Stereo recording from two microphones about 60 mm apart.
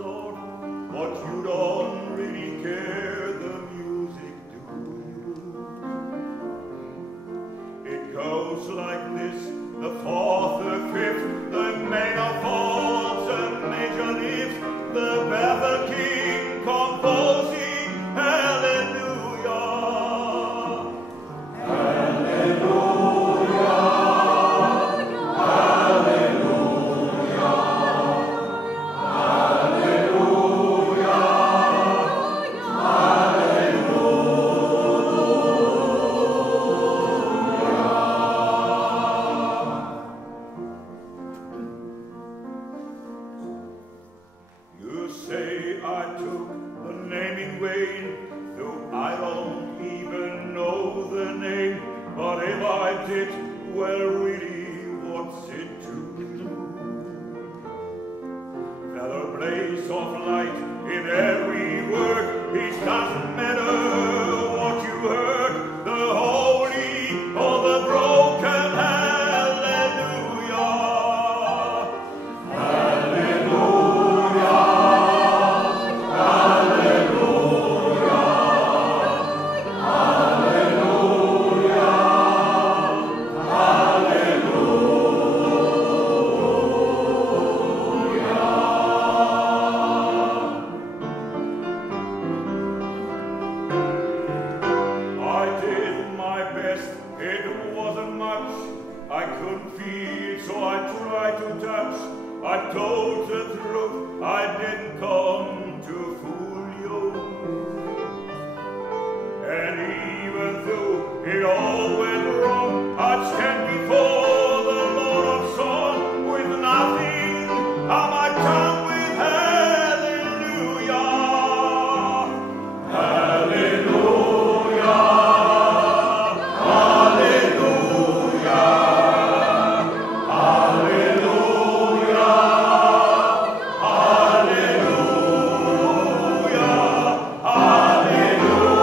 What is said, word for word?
But you don't really care the music, do you? It goes like this, the fourth, the fifth, the minor fourths, the major lifts, the Bethel King composing Hallelujah. Hallelujah. Say I took the name in vain, though I don't even know the name. But if I did, well, really, what's it to do? There's a blaze of light in every word. It doesn't matter what you heard, the holy or the broken. It wasn't much, I couldn't feel, so I tried to touch. I told the truth, I didn't come to fool you. And even though it all went wrong, I'd stand before the Lord of Song with nothing on my tongue with hallelujah. Hallelujah.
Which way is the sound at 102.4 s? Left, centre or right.
Right.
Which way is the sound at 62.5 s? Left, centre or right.
Right.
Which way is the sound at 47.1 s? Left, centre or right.
Right.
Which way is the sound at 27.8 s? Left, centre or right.
Centre.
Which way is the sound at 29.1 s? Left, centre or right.
Left.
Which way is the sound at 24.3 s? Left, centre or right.
Centre.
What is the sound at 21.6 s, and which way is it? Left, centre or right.
Choir, left.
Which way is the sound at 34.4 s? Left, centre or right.
Left.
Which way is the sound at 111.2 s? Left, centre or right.
Right.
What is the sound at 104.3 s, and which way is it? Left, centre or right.
Music, right.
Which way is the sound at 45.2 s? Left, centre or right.
Right.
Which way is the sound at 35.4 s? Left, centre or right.
Centre.